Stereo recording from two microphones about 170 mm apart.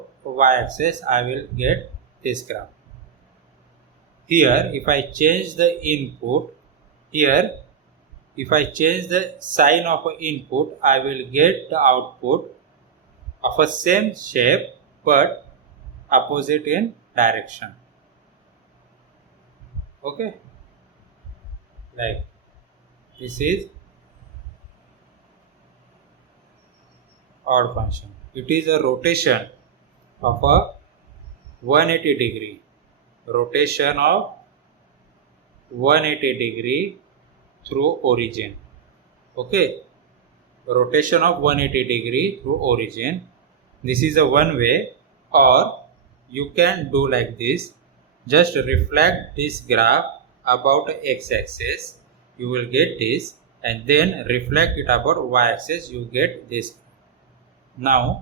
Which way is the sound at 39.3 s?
65° right (ahead or behind).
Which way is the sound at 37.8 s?
80° right.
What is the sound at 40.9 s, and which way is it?
Speech, 50° right (ahead or behind).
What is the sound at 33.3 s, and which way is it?
Speech, 70° right (ahead or behind).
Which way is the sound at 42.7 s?
60° right (ahead or behind).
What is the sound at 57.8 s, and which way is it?
Speech, 55° right (ahead or behind).